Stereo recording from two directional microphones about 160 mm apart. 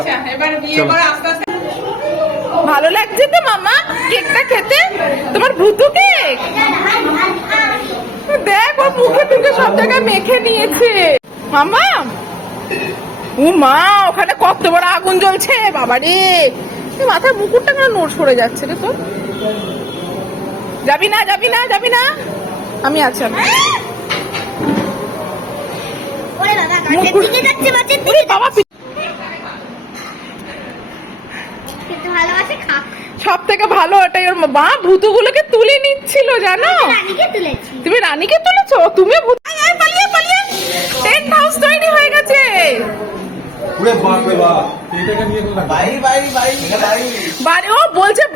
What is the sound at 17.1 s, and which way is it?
Speech, 15° right (ahead or behind).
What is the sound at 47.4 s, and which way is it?
A woman's voice, 10° right (ahead or behind).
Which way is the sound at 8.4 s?
10° right (ahead or behind).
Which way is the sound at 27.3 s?
90° right.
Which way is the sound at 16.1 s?
20° right (ahead or behind).